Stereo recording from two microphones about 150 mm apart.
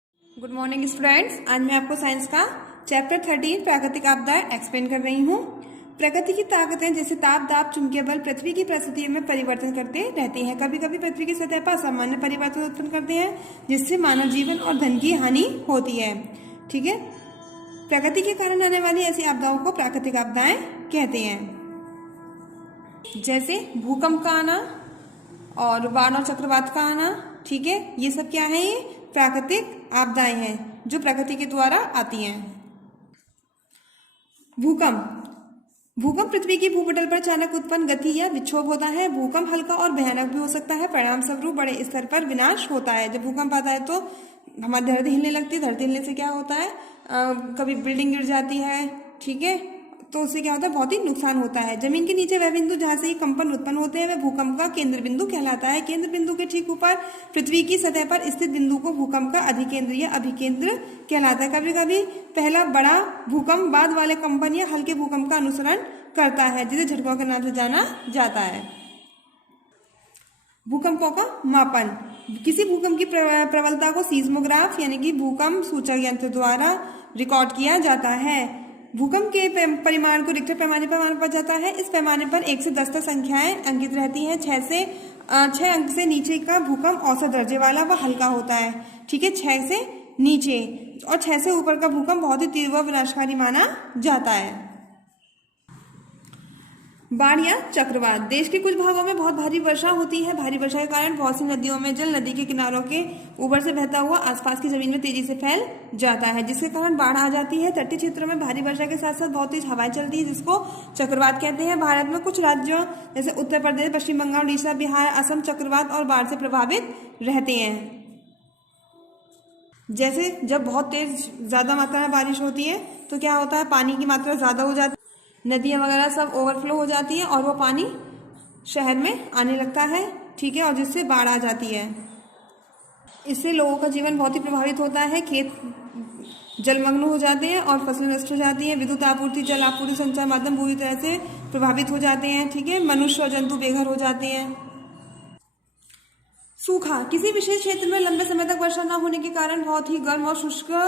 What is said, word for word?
Good morning students, आज मैं आपको साइंस का चैप्टर थर्टीन प्राकृतिक आपदाएं एक्सप्लेन कर रही हूँ। प्रकृति की ताकतें जैसे ताप, दाब, चुंबकीय बल पृथ्वी की परिस्थितियों में परिवर्तन करते रहती हैं। कभी कभी पृथ्वी की सतह पर असामान्य परिवर्तन उत्पन्न करते हैं जिससे मानव जीवन और धन की हानि होती है। ठीक है, प्रकृति के कारण आने वाली ऐसी आपदाओं को प्राकृतिक आपदाएं कहते हैं। जैसे भूकंप का आना और बाढ़ और चक्रवात का आना। ठीक है, ये सब क्या है? ये प्राकृतिक आपदाएं हैं जो प्रकृति के द्वारा आती हैं। भूकंप भूकंप पृथ्वी की भूपटल पर अचानक उत्पन्न गति या विक्षोभ होता है। भूकंप हल्का और भयानक भी हो सकता है। परिणाम स्वरूप बड़े स्तर पर विनाश होता है। जब भूकंप आता है तो हमारी धरती हिलने लगती है। धरती हिलने से क्या होता है? आ, कभी बिल्डिंग गिर जाती है। ठीक है, तो उससे क्या होता है? बहुत ही नुकसान होता है। जमीन के नीचे वह बिंदु जहां से कंपन उत्पन्न होते हैं वह भूकंप का केंद्र बिंदु कहलाता है। केंद्र बिंदु के ठीक ऊपर पृथ्वी की सतह पर स्थित बिंदु को भूकंप का अधिकेंद्र या अभिकेंद्र कहलाता है। कभी कभी पहला बड़ा भूकंप बाद वाले कंपन या हल्के भूकंप का अनुसरण करता है जिसे झटकों के नाम से जाना जाता है। भूकंपों का मापन किसी भूकंप की प्रबलता को सीस्मोग्राफ यानी कि भूकंप सूचक यंत्र द्वारा रिकॉर्ड किया जाता है। भूकंप के परिमाण को रिक्टर पैमाने पर मापा जाता है। इस पैमाने पर एक से दस तक संख्याएं अंकित रहती हैं। छह से छह अंक से नीचे का भूकंप औसत दर्जे वाला व हल्का होता है। ठीक है, छह से नीचे, और छह से ऊपर का भूकंप बहुत ही तीव्र व विनाशकारी माना जाता है। बाढ़ या चक्रवात देश के कुछ भागों में बहुत भारी वर्षा होती है। भारी वर्षा के कारण बहुत सी नदियों में जल नदी के किनारों के ऊपर से बहता हुआ आसपास की जमीन में तेजी से फैल जाता है जिसके कारण बाढ़ आ जाती है। तटीय क्षेत्रों में भारी वर्षा के साथ साथ बहुत तेज हवाएं चलती है जिसको चक्रवात कहते हैं। भारत में कुछ राज्यों जैसे उत्तर प्रदेश, पश्चिम बंगाल, उड़ीसा, बिहार, असम चक्रवात और बाढ़ से प्रभावित रहते हैं। जैसे जब बहुत तेज ज्यादा मात्रा में बारिश होती है तो क्या होता है? पानी की मात्रा ज्यादा हो जाती है, नदियां वगैरह सब ओवरफ्लो हो जाती है और वो पानी शहर में आने लगता है। ठीक है, और जिससे बाढ़ आ जाती है। इससे लोगों का जीवन बहुत ही प्रभावित होता है। खेत जलमग्न हो जाते हैं और फसलें नष्ट हो जाती हैं। विद्युत आपूर्ति, जल आपूर्ति, संचार माध्यम पूरी तरह से प्रभावित हो जाते हैं। ठीक है, मनुष्य और जंतु बेघर हो जाते हैं। सूखा किसी विशेष क्षेत्र में लंबे समय तक वर्षा न होने के कारण बहुत ही गर्म और शुष्क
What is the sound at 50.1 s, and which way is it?
A woman's voice, 60° right (ahead or behind).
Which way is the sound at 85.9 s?
55° right (ahead or behind).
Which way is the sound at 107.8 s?
60° right (ahead or behind).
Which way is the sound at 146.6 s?
40° right (ahead or behind).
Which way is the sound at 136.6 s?
55° right (ahead or behind).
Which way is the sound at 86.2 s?
60° right (ahead or behind).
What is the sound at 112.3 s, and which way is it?
A woman's voice, 45° right (ahead or behind).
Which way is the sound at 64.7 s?
55° right (ahead or behind).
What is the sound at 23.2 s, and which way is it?
A woman's voice, 45° right (ahead or behind).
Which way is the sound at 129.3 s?
50° right (ahead or behind).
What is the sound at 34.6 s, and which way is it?
Speech, 65° right (ahead or behind).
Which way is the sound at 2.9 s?
55° right (ahead or behind).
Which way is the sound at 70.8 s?
65° right (ahead or behind).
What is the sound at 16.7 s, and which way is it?
A woman's voice, 60° right (ahead or behind).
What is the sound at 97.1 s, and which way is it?
A woman's voice, 60° right (ahead or behind).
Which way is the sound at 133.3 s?
50° right (ahead or behind).